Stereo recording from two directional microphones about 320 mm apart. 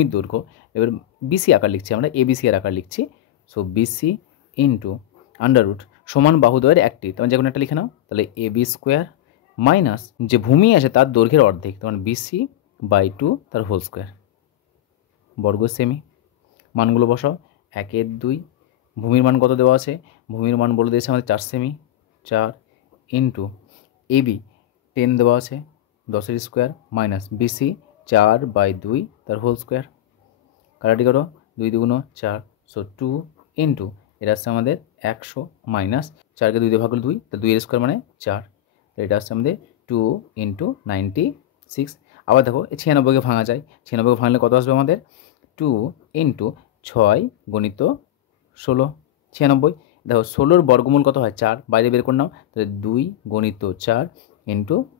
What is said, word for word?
দৈর্ঘ্য এবার বিসি আকার লিখছি আমরা, এবিসি এর আকার লিখছি। So BC into under root সমান বাহুদ্বয়ের একটি, তখন যে কোনো একটা লিখে নাও, তাহলে এ বি স্কোয়ার মাইনাস যে ভূমি আছে তার দৈর্ঘ্যের অর্ধেক, তখন বিসি বাই টু তার হোল স্কোয়ার বর্গ সেমি। মানগুলো বসাও, একের দুই, ভূমির মান কত দেওয়া আছে, ভূমির মান বলে দিয়েছে আমাদের চার সেমি, চার ইন্টু এ বি টেন দেওয়া আছে দশের স্কোয়ার মাইনাস বিসি চার বাই দুই তার হোল স্কোয়ার, কাটাটি করো, দুই দুগুণ চার, সো টু ইন্টু এটা আসছে আমাদের একশো মাইনাস চারকে দুই দিয়ে ভাগ করলে দুই, তা দুইয়ের স্কোয়ার মানে চার, এটা আসছে আমাদের টু ইন্টু নাইনটি সিক্স। আবার দেখো এই ছিয়ানব্বইকে ভাঙা যায়, ছিয়ানব্বইকে ভাঙলে কত আসবে আমাদের, টু ইন্টু ছয় গণিত ষোলো, ছিয়ানব্বই। দেখো ষোলোর বর্গমূল কত হয় চার, বাইরে বের করে নাও, তাহলে দুই গণিত চার ইন্টু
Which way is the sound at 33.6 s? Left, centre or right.
Left.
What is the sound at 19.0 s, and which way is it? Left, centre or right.
Speech, left.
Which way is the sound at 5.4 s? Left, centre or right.
Left.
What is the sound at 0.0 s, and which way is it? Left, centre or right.
Speech, left.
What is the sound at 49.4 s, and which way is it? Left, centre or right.
Speech, left.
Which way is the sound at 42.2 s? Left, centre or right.
Left.